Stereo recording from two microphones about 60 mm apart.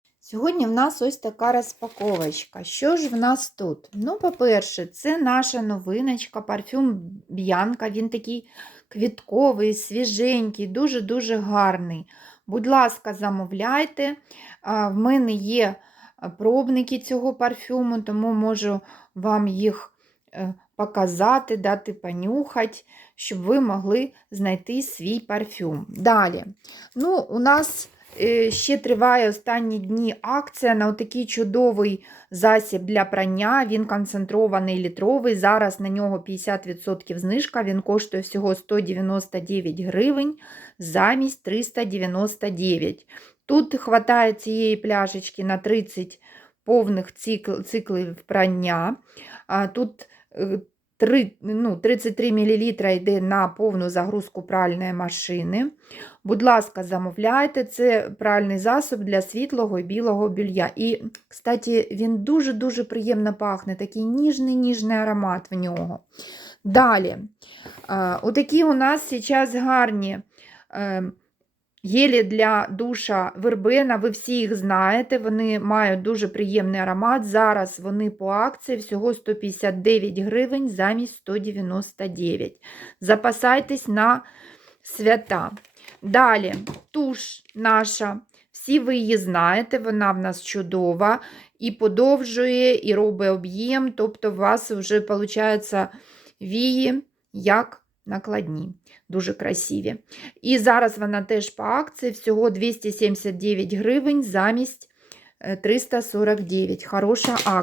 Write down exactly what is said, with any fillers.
Сьогодні в нас ось така розпаковочка. Що ж в нас тут? Ну, по-перше, це наша новиночка, парфюм Б'янка. Він такий квітковий, свіженький, дуже-дуже гарний. Будь ласка, замовляйте. В мене є пробники цього парфюму, тому можу вам їх показати, дати понюхати, щоб ви могли знайти свій парфюм. Далі. Ну, у нас ще триває останні дні акція на отакий чудовий засіб для прання. Він концентрований літровий. Зараз на нього п'ятдесят відсотків знижка. Він коштує всього сто дев'яносто дев'ять гривень замість триста дев'яносто дев'ять. Тут хватає цієї пляшечки на тридцять повних цикл, циклів прання. Тут тридцять три мілілітри йде на повну загрузку пральної машини. Будь ласка, замовляйте. Це пральний засіб для світлого і білого белья. І, кстати, він дуже-дуже приємно пахне. Такий ніжний-ніжний аромат в нього. Далі. Отакі у нас зараз гарні гелі для душа Вербена. Ви всі їх знаєте. Вони мають дуже приємний аромат. Зараз вони по акції всього сто п'ятдесят дев'ять гривень замість сто дев'яносто дев'ять. Запасайтесь на свята. Далі, туш наша. Всі ви її знаєте, вона в нас чудова. І подовжує, і робить об'єм. Тобто у вас вже, виходить, вії як накладні. Дуже красиві. І зараз вона теж по акції, всього двісті сімдесят дев'ять гривень замість триста сорок дев'ять. Хороша акція.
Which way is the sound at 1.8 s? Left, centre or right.
Left.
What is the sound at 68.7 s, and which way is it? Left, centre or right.
Speech, left.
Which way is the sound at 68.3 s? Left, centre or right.
Left.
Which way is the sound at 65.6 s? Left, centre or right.
Left.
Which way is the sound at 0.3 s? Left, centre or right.
Left.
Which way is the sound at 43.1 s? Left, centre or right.
Left.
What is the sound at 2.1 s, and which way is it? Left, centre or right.
Speech, left.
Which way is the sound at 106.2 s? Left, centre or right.
Left.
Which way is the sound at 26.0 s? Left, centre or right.
Left.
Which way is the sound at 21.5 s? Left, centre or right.
Left.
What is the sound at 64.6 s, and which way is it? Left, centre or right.
Speech, left.